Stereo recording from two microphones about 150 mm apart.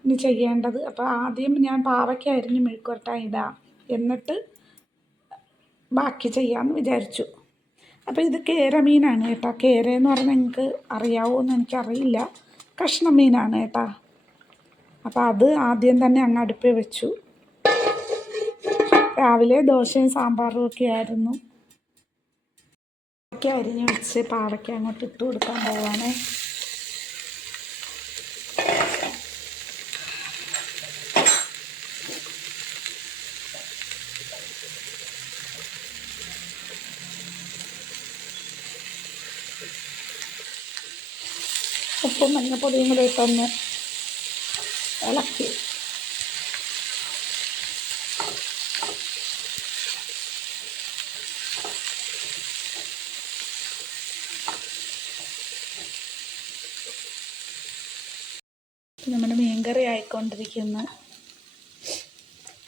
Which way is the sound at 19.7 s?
15° left (ahead or behind).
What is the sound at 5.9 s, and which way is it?
A woman's voice, centre (ahead or behind).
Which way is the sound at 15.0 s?
Centre (ahead or behind).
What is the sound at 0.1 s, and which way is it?
A woman's voice, centre (ahead or behind).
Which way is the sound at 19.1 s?
Centre (ahead or behind).